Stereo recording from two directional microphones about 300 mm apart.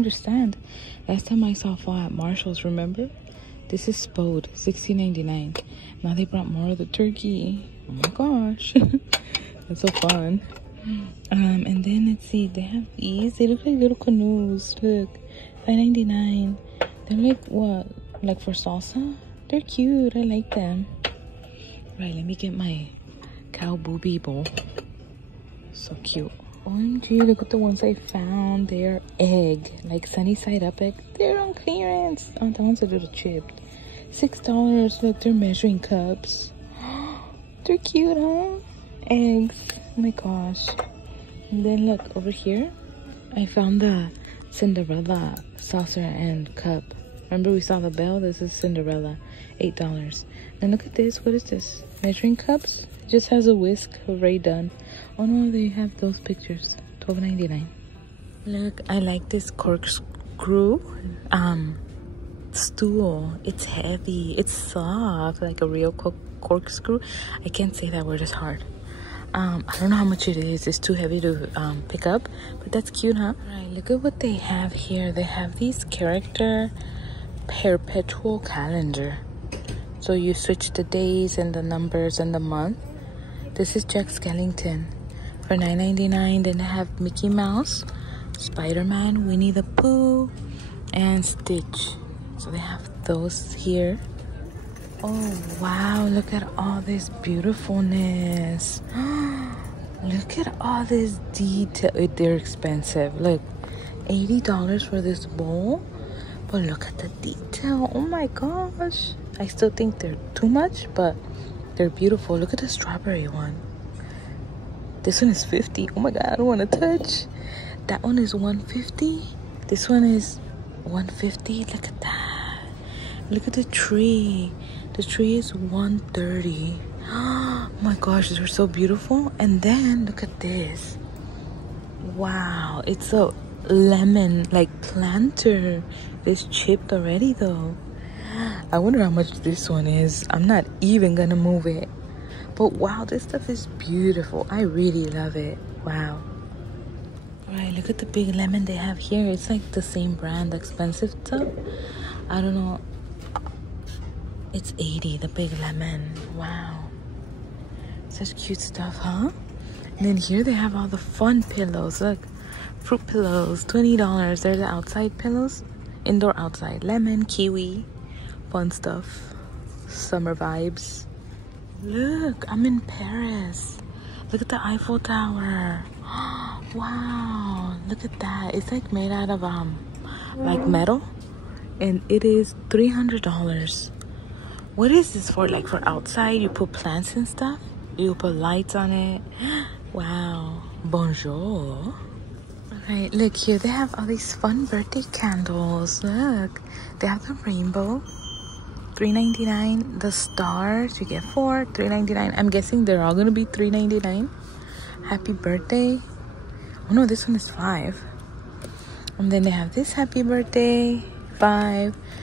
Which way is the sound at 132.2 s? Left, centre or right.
Centre.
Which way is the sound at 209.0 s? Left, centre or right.
Centre.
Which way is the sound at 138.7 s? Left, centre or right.
Centre.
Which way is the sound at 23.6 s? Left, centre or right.
Centre.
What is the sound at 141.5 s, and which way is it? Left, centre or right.
A woman's voice, centre.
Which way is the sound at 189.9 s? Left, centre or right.
Centre.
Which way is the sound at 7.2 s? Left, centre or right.
Centre.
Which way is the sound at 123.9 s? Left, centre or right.
Right.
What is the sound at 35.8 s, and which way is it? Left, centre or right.
A woman's voice, left.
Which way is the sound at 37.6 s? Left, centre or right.
Centre.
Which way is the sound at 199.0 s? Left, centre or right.
Centre.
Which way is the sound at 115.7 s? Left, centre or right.
Centre.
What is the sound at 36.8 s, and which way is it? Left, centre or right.
Music, centre.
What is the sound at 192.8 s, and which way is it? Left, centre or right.
Speech, centre.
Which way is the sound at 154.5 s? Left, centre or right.
Centre.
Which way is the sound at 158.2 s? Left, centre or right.
Centre.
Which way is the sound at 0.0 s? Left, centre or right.
Centre.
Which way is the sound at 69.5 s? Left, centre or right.
Centre.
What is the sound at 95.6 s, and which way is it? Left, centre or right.
A woman's voice, centre.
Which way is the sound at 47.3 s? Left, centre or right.
Centre.